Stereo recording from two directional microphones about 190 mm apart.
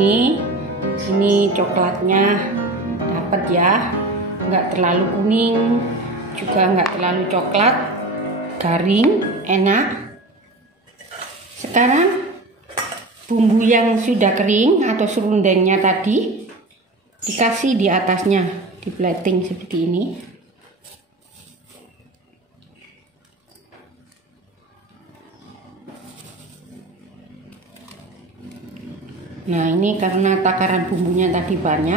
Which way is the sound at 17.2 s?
40° right (ahead or behind).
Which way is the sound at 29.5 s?
40° right (ahead or behind).